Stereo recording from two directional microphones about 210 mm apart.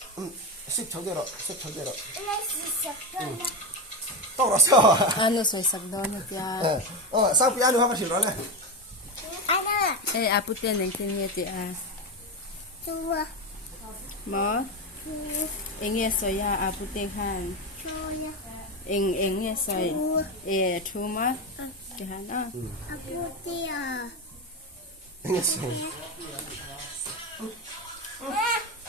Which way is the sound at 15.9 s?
40° left (ahead or behind).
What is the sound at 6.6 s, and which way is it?
Speech, 25° right (ahead or behind).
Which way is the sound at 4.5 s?
15° right (ahead or behind).